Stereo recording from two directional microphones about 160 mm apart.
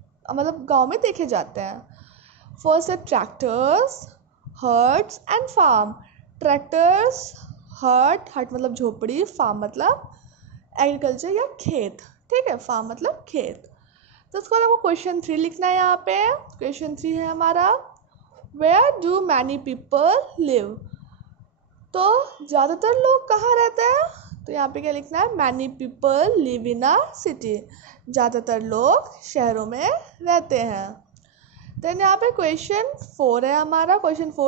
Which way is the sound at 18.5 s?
40° right (ahead or behind).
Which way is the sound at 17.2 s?
45° right (ahead or behind).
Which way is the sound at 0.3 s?
45° right (ahead or behind).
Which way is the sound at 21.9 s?
35° right (ahead or behind).